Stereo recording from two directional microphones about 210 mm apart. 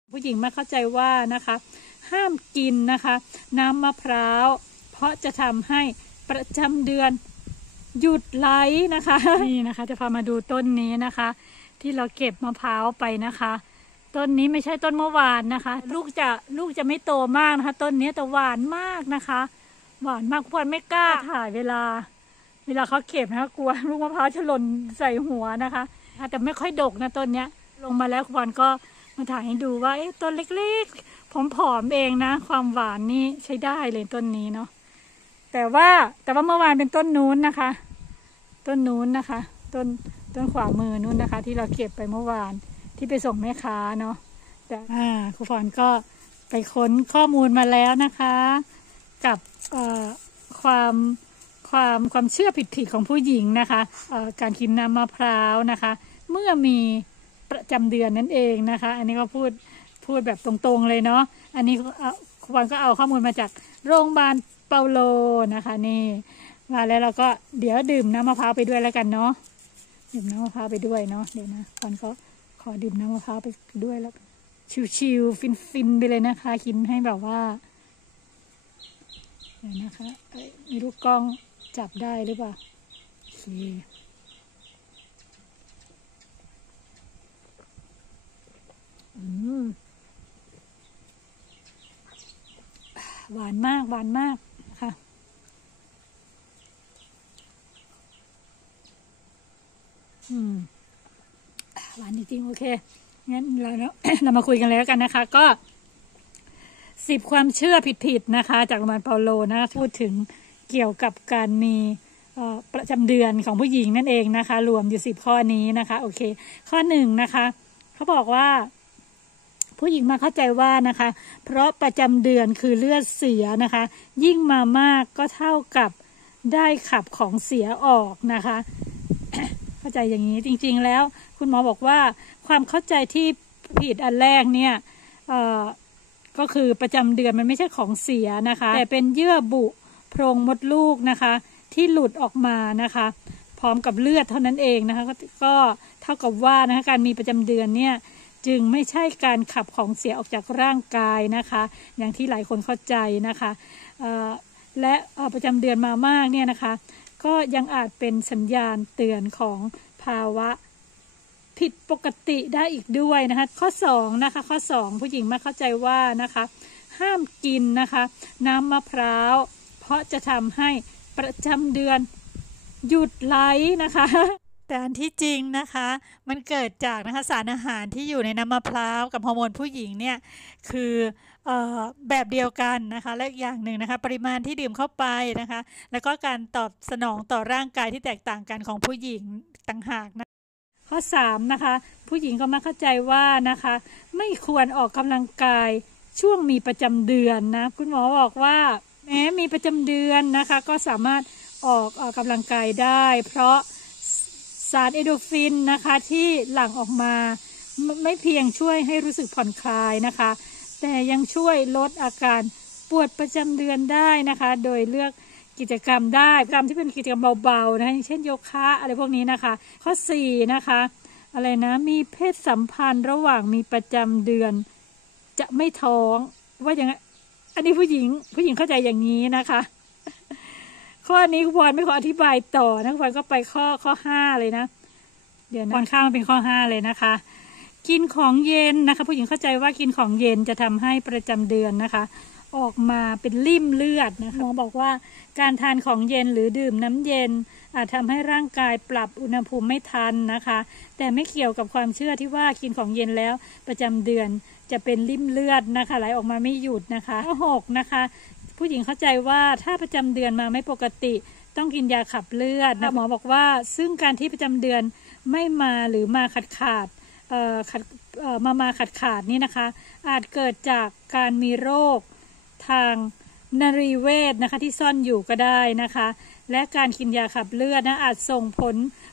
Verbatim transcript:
ผู้หญิงไม่เข้าใจว่านะคะห้ามกินนะคะน้ำมะพร้าวเพราะจะทำให้ประจำเดือนหยุดไหลนะคะนี่นะคะจะพามาดูต้นนี้นะคะที่เราเก็บมะพร้าวไปนะคะต้นนี้ไม่ใช่ต้นเมื่อวานนะคะลูกจะลูกจะไม่โตมากนะคะต้นนี้แต่หวานมากนะคะหวานมากพวนไม่กล้าถ่ายเวลาเวลาเขาเก็บนะคะกลัวลูกมะพร้าวจะหล่นใส่หัวนะคะแต่ไม่ค่อยดกนะต้นเนี้ยลงมาแล้วพวนก็มาถ่ายให้ดูว่าเอ๊ะต้นเล็กๆผอมๆเองนะความหวานนี่ใช้ได้เลยต้นนี้เนาะแต่ว่าแต่ว่าเมื่อวานเป็นต้นนู้นนะคะต้นนู้นนะคะต้นต้นขวามือนู้นนะคะที่เราเก็บไปเมื่อวานที่ไปส่งแม่ค้าเนาะแต่อ่าครูพรก็ไปค้นข้อมูลมาแล้วนะคะกับเอ่อความความความเชื่อผิดๆของผู้หญิงนะคะเอ่อการกินน้ำมะพร้าวนะคะเมื่อมีประจำเดือนนั่นเองนะคะอันนี้ก็พูดพูดแบบตรงๆเลยเนาะอันนี้ครูพรก็เอาข้อมูลมาจากโรงพยาบาลเปาโลนะคะนี่มาแล้วเราก็เดี๋ยวดื่มน้ำมะพร้าวไปด้วยแล้วกันเนาะดื่มน้ำมะพร้าวไปด้วยเนาะเดี๋ยวนะพรก็ขอดื่มน้ำมะพร้าวไปด้วยแล้วชิวๆฟินๆไปเลยนะคะกินให้แบบว่าเดี๋ยวนะคะมีลูกกล้องจับได้หรือเปล่าโอเคอืมหวานมากหวานมากค่ะอืมหวานจริงๆโอเคงั้นเราเนาะ เรามาคุยกันเลยแล้วกันนะคะก็สิบความเชื่อผิดๆนะคะจากโรงพยาบาลเปาโลนะพูดถึงเกี่ยวกับการมีประจำเดือนของผู้หญิงนั่นเองนะคะรวมอยู่สิบข้อนี้นะคะโอเคข้อหนึ่งนะคะเขาบอกว่าผู้หญิงมาเข้าใจว่านะคะเพราะประจำเดือนคือเลือดเสียนะคะยิ่งมามากก็เท่ากับได้ขับของเสียออกนะคะ เข้าใจอย่างนี้จริงๆแล้วคุณหมอบอกว่าความเข้าใจที่ผิดอันแรกเนี่ยเอ่อก็คือประจำเดือนมันไม่ใช่ของเสียนะคะแต่เป็นเยื่อบุโพรงมดลูกนะคะที่หลุดออกมานะคะพร้อมกับเลือดเท่านั้นเองนะคะก็, ก็เท่ากับว่านะคะการมีประจำเดือนเนี่ยจึงไม่ใช่การขับของเสียออกจากร่างกายนะคะอย่างที่หลายคนเข้าใจนะคะและประจำเดือนมามากเนี่ยนะคะก็ยังอาจเป็นสัญญาณเตือนของภาวะผิดปกติได้อีกด้วยนะคะข้อสองนะคะข้อสองผู้หญิงมาเข้าใจว่านะคะห้ามกินนะคะน้ำมะพร้าวเพราะจะทำให้ประจำเดือนหยุดไหลนะคะแต่อันที่จริงนะคะมันเกิดจากนะคะสารอาหารที่อยู่ในน้ำมะพร้าวกับฮอร์โมนผู้หญิงเนี่ยคือเอ่อแบบเดียวกันนะคะและอย่างหนึ่งนะคะปริมาณที่ดื่มเข้าไปนะคะแล้วก็การตอบสนองต่อร่างกายที่แตกต่างกันของผู้หญิงต่างหากนะข้อสามนะคะผู้หญิงก็มาเข้าใจว่านะคะไม่ควรออกกำลังกายช่วงมีประจำเดือนนะคุณหมอบอกว่าแม้มีประจำเดือนนะคะก็สามารถออกออกกำลังกายได้เพราะสารเอนโดรฟินนะคะที่หลั่งออกมาไม่เพียงช่วยให้รู้สึกผ่อนคลายนะคะแต่ยังช่วยลดอาการปวดประจำเดือนได้นะคะโดยเลือกกิจกรรมได้กิจกรรมที่เป็นกิจกรรมเบาๆนะเช่นโยคะอะไรพวกนี้นะคะข้อสี่นะคะอะไรนะมีเพศสัมพันธ์ระหว่างมีประจำเดือนจะไม่ท้องว่าอย่างอันนี้ผู้หญิงผู้หญิงเข้าใจอย่างนี้นะคะข้อนี้คุณพรไม่ขออธิบายต่อนะคุณพรก็ไปข้อข้อห้าเลยนะเดี๋ยวนะพรข้ามมาเป็นข้อห้าเลยนะคะกินของเย็นนะคะผู้หญิงเข้าใจว่ากินของเย็นจะทำให้ประจำเดือนนะคะออกมาเป็นริ่มเลือดนะคะหมอบอกว่าการทานของเย็นหรือดื่มน้ำเย็นอาจทำให้ร่างกายปรับอุณหภูมิไม่ทันนะคะแต่ไม่เกี่ยวกับความเชื่อที่ว่ากินของเย็นแล้วประจำเดือนจะเป็นริ่มเลือดนะคะไหลออกมาไม่หยุดนะคะข้อหกนะคะผู้หญิงเข้าใจว่าถ้าประจำเดือนมาไม่ปกติต้องกินยาขับเลือดนะหมอบอกว่าซึ่งการที่ประจำเดือนไม่มาหรือมาขาดขาดเอ่อขัดเอ่อมามาขาดขาดนี่นะคะอาจเกิดจากการมีโรคทางนรีเวชนะคะที่ซ่อนอยู่ก็ได้นะคะและการกินยาขับเลือดนะอาจส่งผล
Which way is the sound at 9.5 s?
5° right (ahead or behind).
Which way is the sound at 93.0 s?
45° left (ahead or behind).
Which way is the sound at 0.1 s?
45° left (ahead or behind).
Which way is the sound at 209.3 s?
40° left (ahead or behind).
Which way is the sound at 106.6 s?
40° left (ahead or behind).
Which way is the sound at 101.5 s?
45° left (ahead or behind).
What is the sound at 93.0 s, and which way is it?
A woman's voice, 40° left (ahead or behind).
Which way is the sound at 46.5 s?
40° left (ahead or behind).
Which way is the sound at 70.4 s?
45° left (ahead or behind).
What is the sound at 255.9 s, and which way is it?
Speech, 40° left (ahead or behind).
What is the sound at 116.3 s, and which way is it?
Speech, 40° left (ahead or behind).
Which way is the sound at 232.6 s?
40° left (ahead or behind).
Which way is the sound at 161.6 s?
40° left (ahead or behind).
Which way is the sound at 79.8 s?
45° left (ahead or behind).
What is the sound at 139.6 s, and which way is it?
Speech, 40° left (ahead or behind).